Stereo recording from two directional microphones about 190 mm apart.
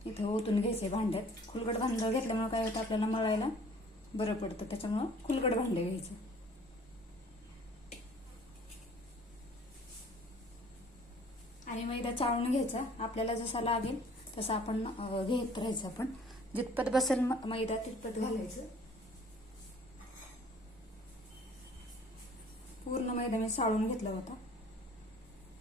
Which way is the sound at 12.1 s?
30° left (ahead or behind).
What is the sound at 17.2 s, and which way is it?
A woman's voice, 25° left (ahead or behind).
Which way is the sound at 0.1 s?
30° left (ahead or behind).